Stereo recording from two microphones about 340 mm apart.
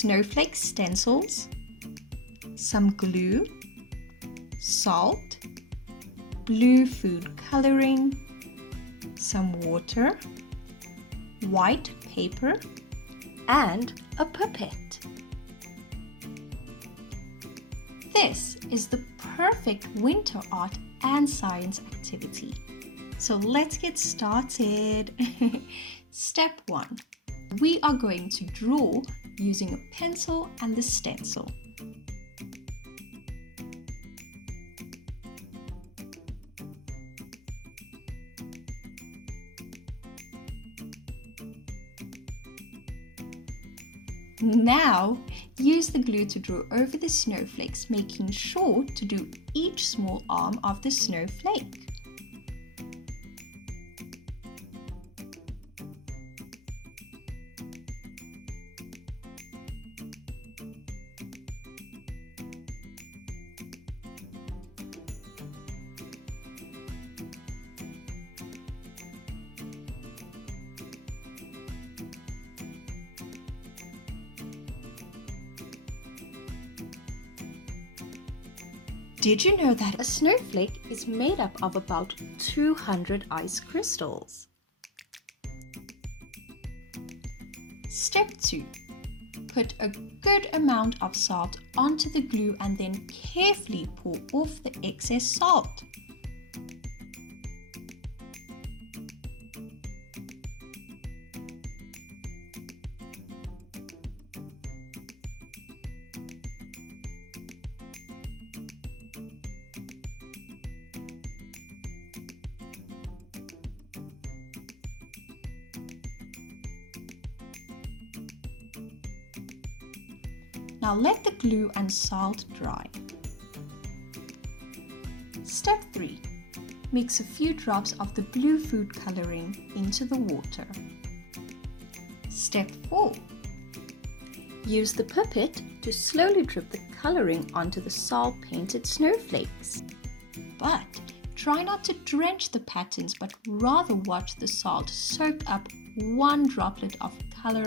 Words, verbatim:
snowflake stencils, some glue, salt, blue food coloring, some water, white paper, and a puppet. This is the perfect winter art and science activity. So let's get started. Step one. We are going to draw using a pencil and the stencil. Now, use the glue to draw over the snowflakes, making sure to do each small arm of the snowflake. Did you know that a snowflake is made up of about two hundred ice crystals? Step two. Put a good amount of salt onto the glue and then carefully pour off the excess salt. Now let the glue and salt dry. Step three. Mix a few drops of the blue food coloring into the water. Step four. Use the pipette to slowly drip the coloring onto the salt painted snowflakes. But try not to drench the patterns, but rather watch the salt soak up one droplet of color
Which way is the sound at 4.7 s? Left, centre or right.
Left.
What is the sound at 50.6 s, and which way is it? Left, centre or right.
Speech, centre.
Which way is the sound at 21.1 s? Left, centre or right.
Centre.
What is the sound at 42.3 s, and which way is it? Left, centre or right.
Music, centre.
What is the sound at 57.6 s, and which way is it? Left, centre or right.
Music, centre.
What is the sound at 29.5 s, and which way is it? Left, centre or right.
Speech, centre.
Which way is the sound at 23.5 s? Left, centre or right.
Centre.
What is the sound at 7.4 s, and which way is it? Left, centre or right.
Speech, centre.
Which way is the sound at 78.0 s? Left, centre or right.
Centre.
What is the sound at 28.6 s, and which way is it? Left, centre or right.
Speech, left.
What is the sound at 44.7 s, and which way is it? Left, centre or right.
Speech, centre.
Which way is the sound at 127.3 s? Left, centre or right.
Centre.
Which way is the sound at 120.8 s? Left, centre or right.
Centre.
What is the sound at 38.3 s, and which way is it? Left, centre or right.
Music, centre.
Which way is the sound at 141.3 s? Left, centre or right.
Centre.